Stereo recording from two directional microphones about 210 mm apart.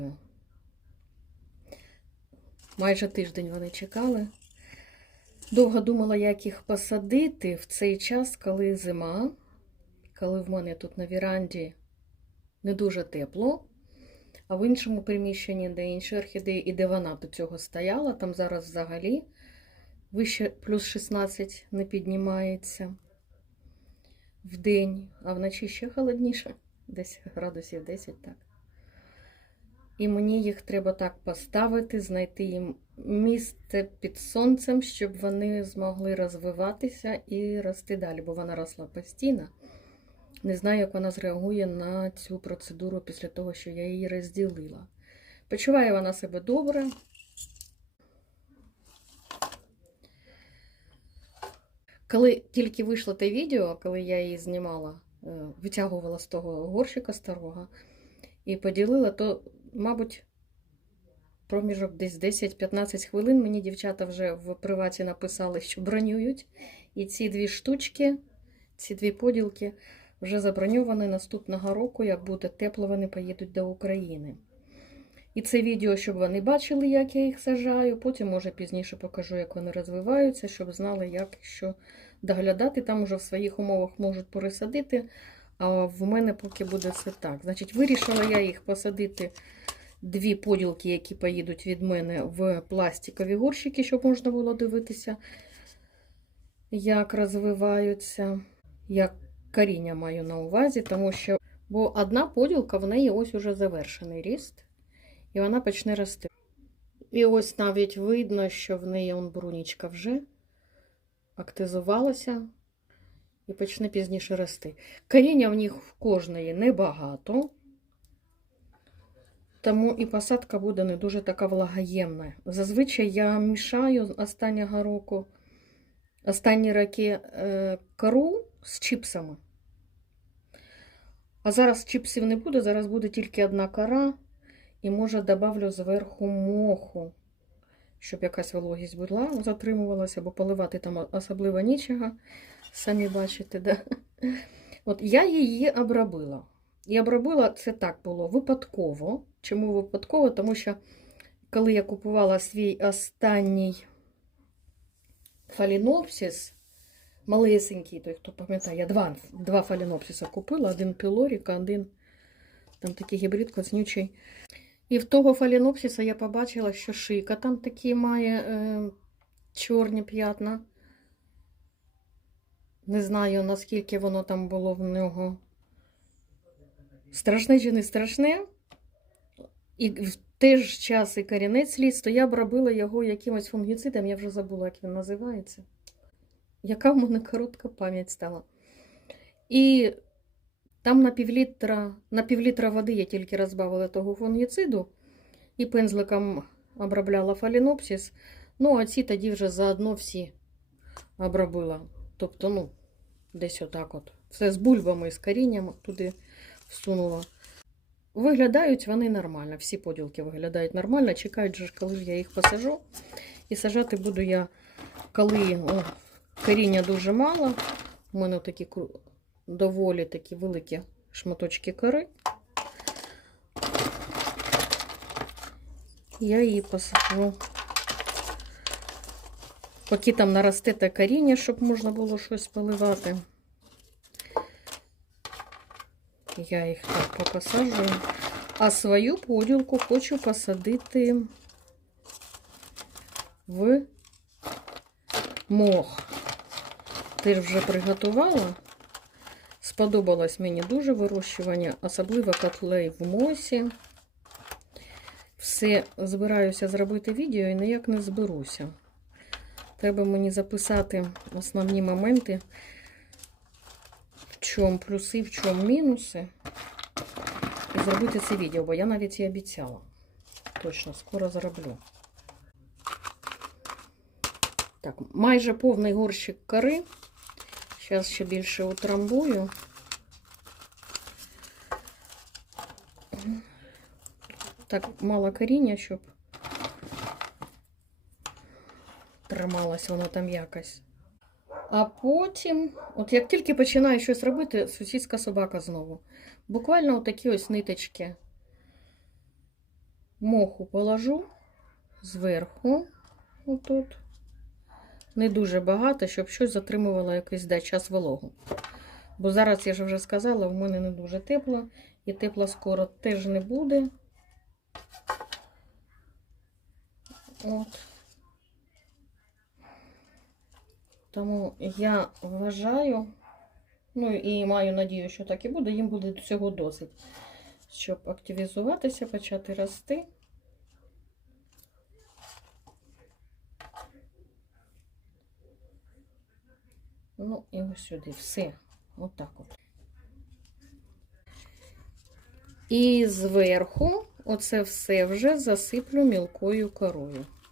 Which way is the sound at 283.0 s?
45° right (ahead or behind).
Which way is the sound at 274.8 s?
40° right (ahead or behind).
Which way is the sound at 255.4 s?
50° right (ahead or behind).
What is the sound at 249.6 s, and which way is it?
Speech, 50° right (ahead or behind).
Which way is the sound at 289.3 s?
50° right (ahead or behind).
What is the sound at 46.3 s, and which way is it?
Speech, 50° right (ahead or behind).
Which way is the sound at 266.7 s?
15° right (ahead or behind).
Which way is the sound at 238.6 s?
50° right (ahead or behind).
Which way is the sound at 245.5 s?
50° right (ahead or behind).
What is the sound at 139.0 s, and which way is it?
Speech, 50° right (ahead or behind).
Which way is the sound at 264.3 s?
50° right (ahead or behind).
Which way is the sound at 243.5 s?
50° right (ahead or behind).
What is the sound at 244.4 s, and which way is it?
Crushing, 20° right (ahead or behind).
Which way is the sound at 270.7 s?
50° right (ahead or behind).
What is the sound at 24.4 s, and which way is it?
Speech, 50° right (ahead or behind).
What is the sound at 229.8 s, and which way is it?
Speech, 50° right (ahead or behind).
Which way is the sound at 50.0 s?
50° right (ahead or behind).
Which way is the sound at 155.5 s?
50° right (ahead or behind).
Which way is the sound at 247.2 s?
50° right (ahead or behind).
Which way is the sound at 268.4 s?
50° right (ahead or behind).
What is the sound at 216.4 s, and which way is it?
Speech, 50° right (ahead or behind).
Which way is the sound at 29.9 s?
50° right (ahead or behind).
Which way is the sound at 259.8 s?
50° right (ahead or behind).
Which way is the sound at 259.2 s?
50° right (ahead or behind).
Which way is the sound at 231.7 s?
50° right (ahead or behind).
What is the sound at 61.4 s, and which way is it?
Speech, 45° right (ahead or behind).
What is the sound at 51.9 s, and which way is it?
Speech, 45° right (ahead or behind).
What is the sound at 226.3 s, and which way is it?
Speech, 50° right (ahead or behind).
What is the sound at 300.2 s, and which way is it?
Speech, 50° right (ahead or behind).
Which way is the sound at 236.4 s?
50° right (ahead or behind).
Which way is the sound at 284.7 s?
50° right (ahead or behind).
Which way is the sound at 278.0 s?
40° right (ahead or behind).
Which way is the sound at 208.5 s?
40° right (ahead or behind).